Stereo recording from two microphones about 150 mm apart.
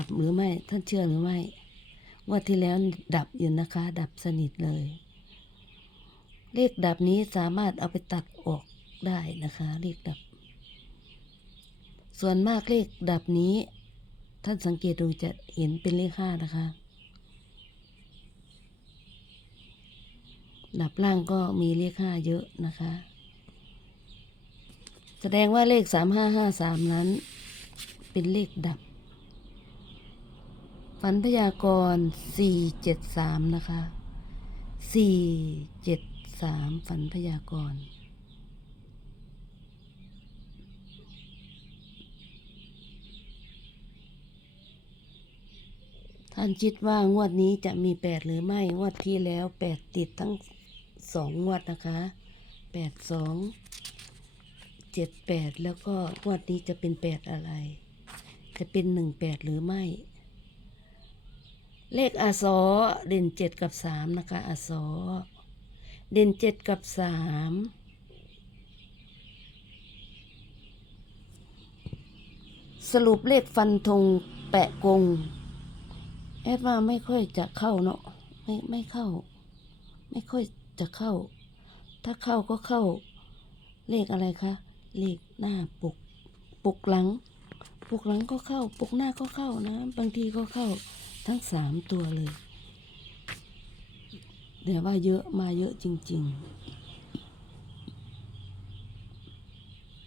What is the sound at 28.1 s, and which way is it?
A woman's voice, 35° left (ahead or behind).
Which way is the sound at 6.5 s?
30° left (ahead or behind).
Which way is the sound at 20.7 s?
35° left (ahead or behind).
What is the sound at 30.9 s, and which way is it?
A woman's voice, 25° left (ahead or behind).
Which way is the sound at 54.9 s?
40° left (ahead or behind).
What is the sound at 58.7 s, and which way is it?
Speech, 40° left (ahead or behind).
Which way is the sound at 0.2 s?
35° left (ahead or behind).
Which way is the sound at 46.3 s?
30° left (ahead or behind).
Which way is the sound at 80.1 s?
30° left (ahead or behind).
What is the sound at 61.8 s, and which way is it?
A woman's voice, 40° left (ahead or behind).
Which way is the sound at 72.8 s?
25° left (ahead or behind).